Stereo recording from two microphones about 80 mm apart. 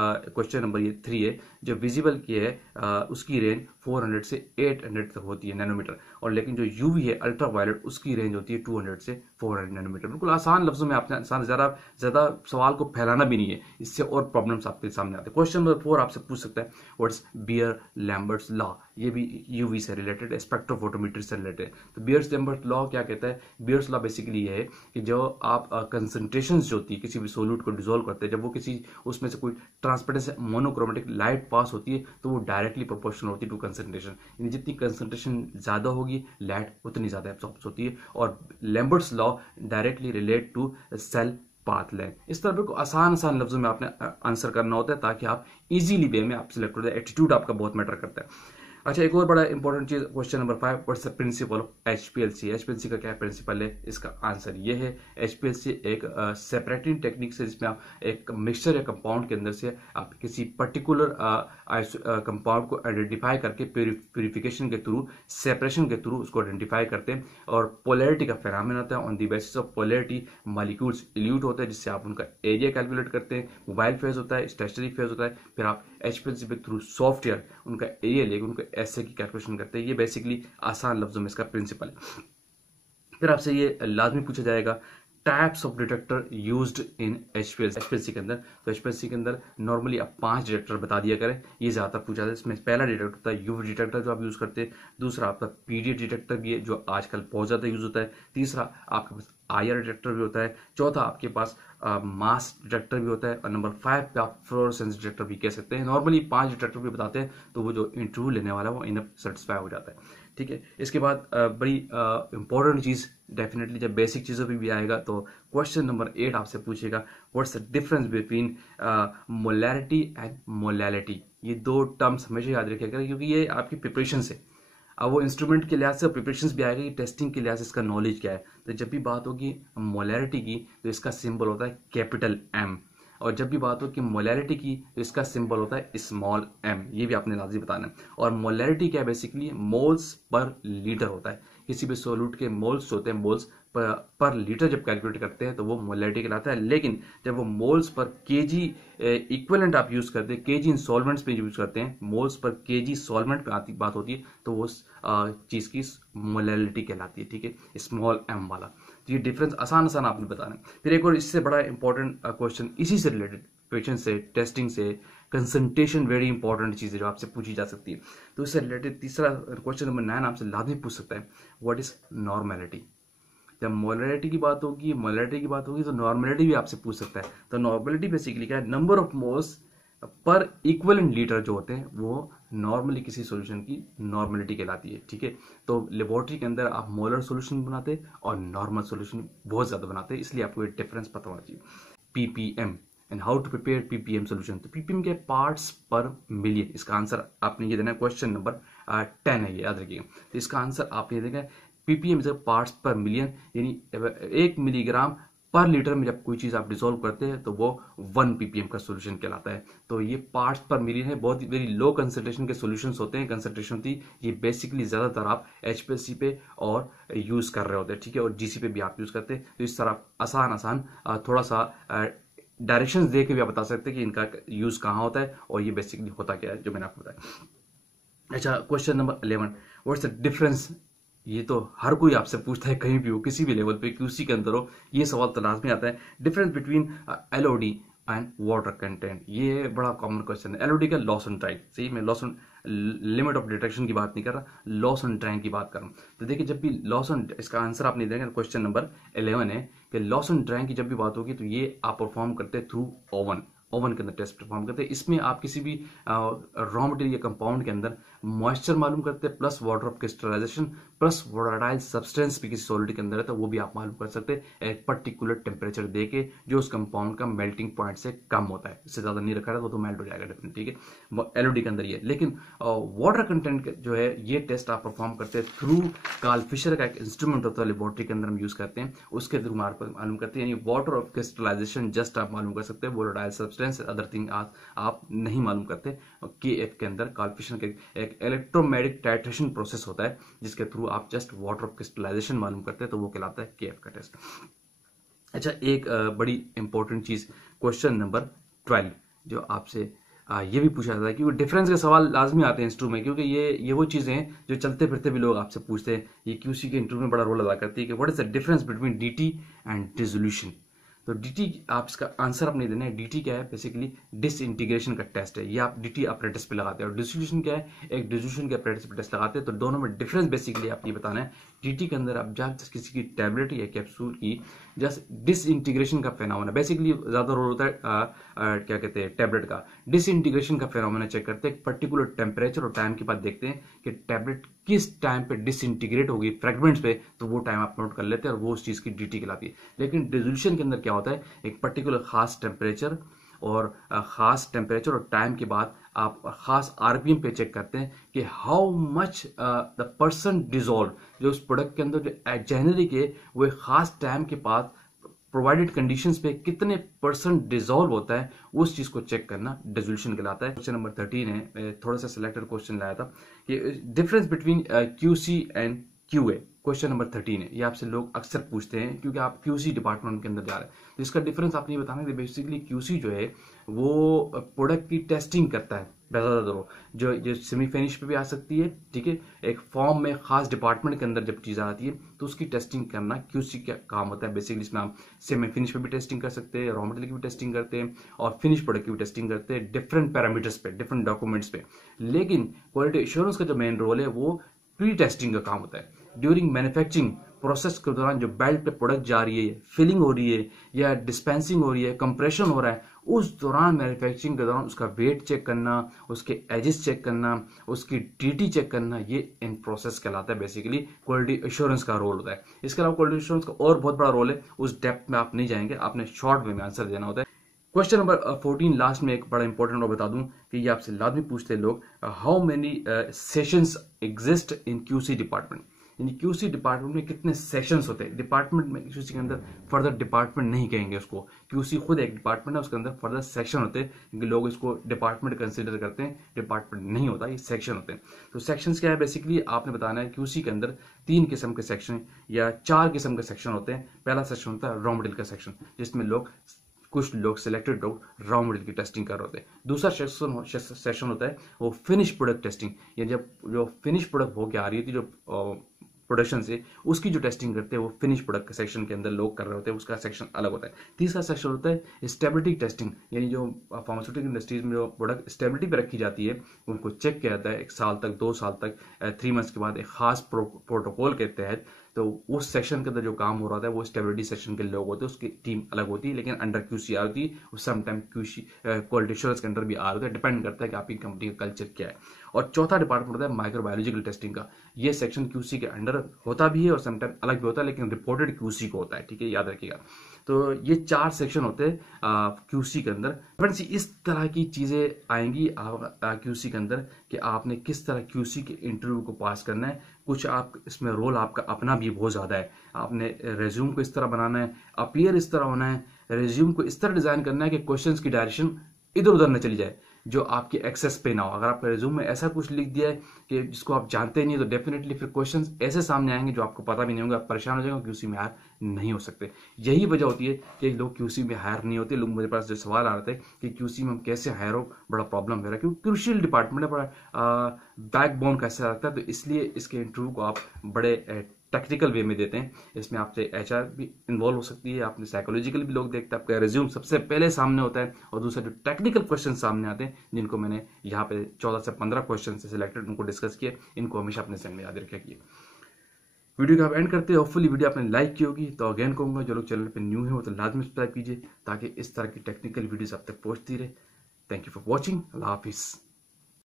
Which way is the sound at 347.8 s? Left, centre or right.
Centre.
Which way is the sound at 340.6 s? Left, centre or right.
Centre.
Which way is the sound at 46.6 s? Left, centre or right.
Centre.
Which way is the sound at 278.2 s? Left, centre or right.
Centre.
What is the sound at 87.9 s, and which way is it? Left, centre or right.
Speech, centre.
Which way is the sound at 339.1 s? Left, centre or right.
Centre.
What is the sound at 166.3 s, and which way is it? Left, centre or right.
Speech, centre.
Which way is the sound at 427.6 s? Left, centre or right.
Right.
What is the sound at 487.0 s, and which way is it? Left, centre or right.
Speech, centre.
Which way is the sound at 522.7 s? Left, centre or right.
Centre.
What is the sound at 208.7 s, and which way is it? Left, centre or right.
Speech, centre.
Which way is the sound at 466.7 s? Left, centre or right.
Centre.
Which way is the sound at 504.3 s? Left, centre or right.
Centre.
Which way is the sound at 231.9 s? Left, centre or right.
Centre.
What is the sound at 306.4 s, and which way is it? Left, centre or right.
Speech, centre.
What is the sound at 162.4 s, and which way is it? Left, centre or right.
Speech, centre.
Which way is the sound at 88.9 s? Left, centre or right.
Centre.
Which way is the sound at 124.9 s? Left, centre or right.
Centre.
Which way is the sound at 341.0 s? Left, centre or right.
Centre.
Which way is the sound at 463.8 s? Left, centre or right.
Centre.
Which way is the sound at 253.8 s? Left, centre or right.
Centre.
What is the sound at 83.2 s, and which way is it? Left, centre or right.
Speech, centre.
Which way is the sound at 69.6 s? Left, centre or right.
Centre.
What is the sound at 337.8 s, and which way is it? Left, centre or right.
Speech, centre.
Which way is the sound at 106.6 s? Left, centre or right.
Centre.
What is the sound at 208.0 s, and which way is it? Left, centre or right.
Speech, centre.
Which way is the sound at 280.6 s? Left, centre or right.
Centre.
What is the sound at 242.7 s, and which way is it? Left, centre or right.
Speech, centre.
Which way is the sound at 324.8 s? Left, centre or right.
Centre.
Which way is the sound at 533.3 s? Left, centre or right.
Centre.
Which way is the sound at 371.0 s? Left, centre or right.
Centre.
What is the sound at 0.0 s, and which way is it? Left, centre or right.
Speech, centre.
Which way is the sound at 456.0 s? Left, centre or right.
Centre.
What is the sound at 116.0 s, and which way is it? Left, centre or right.
Speech, centre.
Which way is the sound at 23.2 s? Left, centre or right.
Centre.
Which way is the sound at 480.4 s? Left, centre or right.
Centre.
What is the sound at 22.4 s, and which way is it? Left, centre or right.
Speech, centre.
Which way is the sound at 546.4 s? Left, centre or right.
Centre.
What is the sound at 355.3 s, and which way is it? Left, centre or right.
Speech, centre.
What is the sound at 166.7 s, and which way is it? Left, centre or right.
Speech, centre.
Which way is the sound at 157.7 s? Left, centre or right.
Centre.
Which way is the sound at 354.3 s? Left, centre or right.
Centre.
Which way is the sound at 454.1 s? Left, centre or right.
Centre.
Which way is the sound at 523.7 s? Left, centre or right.
Centre.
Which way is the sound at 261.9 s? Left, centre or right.
Centre.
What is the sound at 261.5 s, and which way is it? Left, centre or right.
Speech, centre.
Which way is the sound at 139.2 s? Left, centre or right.
Centre.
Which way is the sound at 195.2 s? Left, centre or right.
Centre.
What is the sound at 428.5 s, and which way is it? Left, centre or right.
Speech, centre.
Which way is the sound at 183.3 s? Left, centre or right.
Centre.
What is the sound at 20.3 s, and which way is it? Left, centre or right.
Speech, centre.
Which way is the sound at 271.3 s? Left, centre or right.
Centre.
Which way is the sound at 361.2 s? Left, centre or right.
Centre.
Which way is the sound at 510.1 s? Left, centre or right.
Centre.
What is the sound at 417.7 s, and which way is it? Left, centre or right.
Speech, centre.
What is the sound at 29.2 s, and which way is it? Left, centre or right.
Speech, centre.